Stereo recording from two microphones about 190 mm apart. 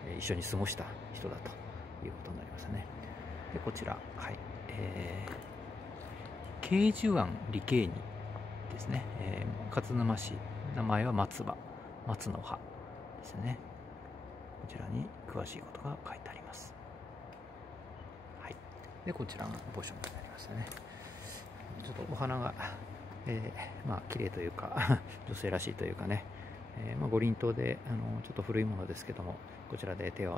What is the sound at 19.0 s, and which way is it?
Speech, 20° right (ahead or behind).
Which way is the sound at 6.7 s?
10° right (ahead or behind).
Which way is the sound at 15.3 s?
10° right (ahead or behind).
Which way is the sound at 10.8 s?
5° right (ahead or behind).